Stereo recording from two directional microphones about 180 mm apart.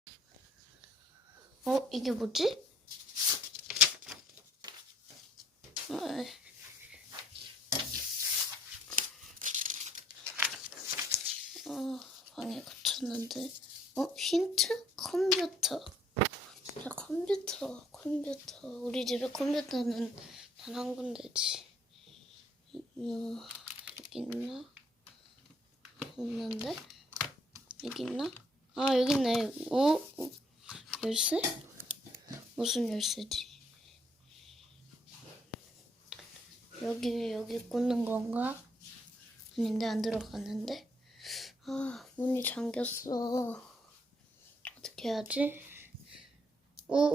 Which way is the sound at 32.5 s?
Centre (ahead or behind).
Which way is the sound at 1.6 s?
Centre (ahead or behind).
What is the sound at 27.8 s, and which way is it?
Speech, centre (ahead or behind).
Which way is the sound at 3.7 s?
5° right (ahead or behind).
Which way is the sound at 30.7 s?
5° right (ahead or behind).